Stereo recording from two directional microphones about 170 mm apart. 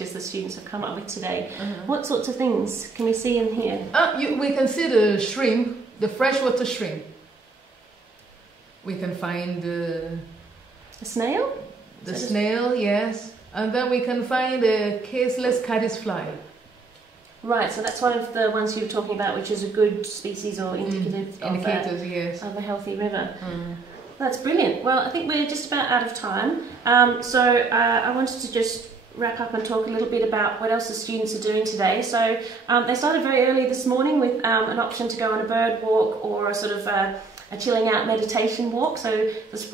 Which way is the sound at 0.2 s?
15° right (ahead or behind).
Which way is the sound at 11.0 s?
15° right (ahead or behind).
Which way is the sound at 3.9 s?
5° left (ahead or behind).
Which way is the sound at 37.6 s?
20° right (ahead or behind).